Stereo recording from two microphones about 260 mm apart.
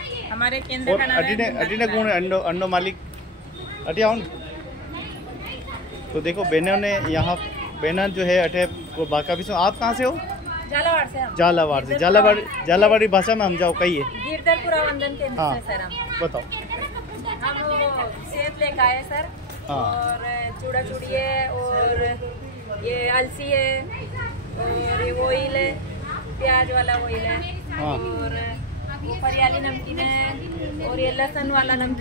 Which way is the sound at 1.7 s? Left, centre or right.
Centre.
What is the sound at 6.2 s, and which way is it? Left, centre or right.
Speech, centre.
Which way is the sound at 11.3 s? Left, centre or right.
Centre.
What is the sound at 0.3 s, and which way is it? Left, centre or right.
A woman's voice, left.